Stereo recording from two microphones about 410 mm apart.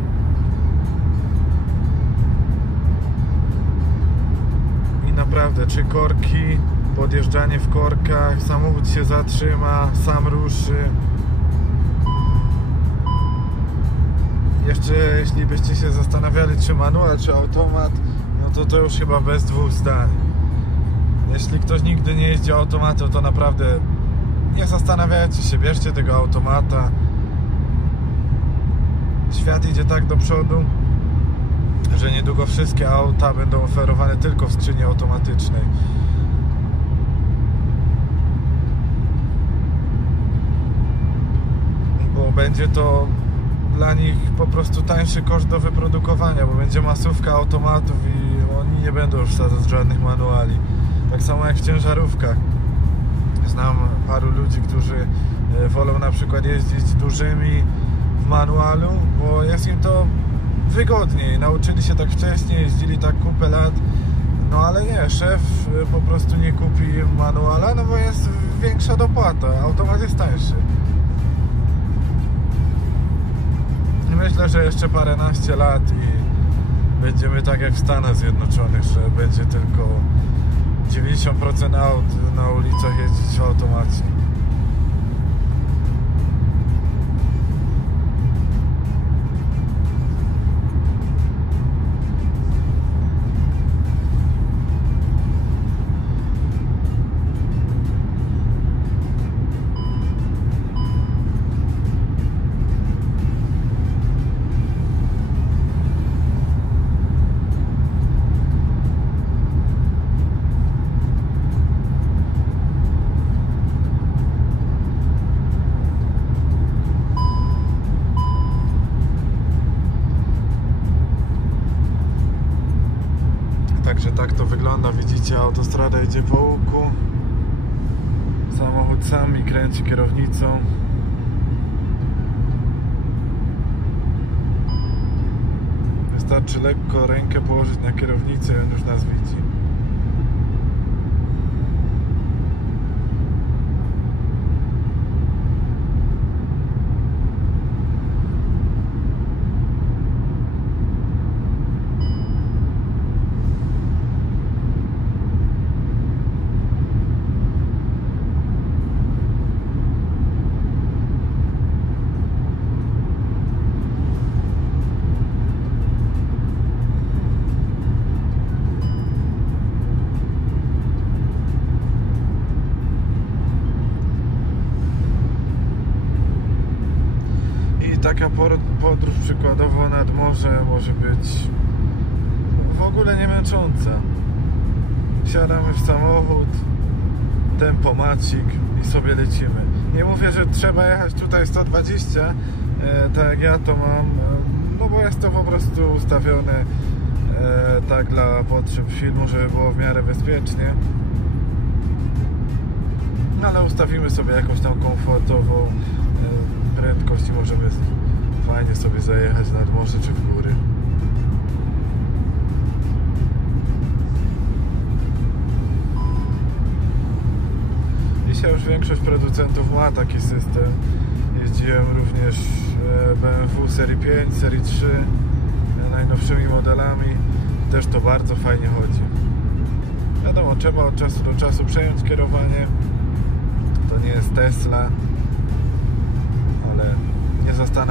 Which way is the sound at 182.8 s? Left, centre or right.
Right.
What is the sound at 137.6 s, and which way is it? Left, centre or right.
Speech, right.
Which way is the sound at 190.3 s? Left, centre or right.
Right.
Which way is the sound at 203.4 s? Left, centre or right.
Right.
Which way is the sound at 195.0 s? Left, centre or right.
Right.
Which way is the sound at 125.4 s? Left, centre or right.
Centre.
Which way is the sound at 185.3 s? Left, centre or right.
Right.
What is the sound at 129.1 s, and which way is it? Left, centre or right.
Speech, right.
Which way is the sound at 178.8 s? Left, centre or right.
Right.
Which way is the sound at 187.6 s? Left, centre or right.
Right.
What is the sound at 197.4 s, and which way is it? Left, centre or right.
Speech, right.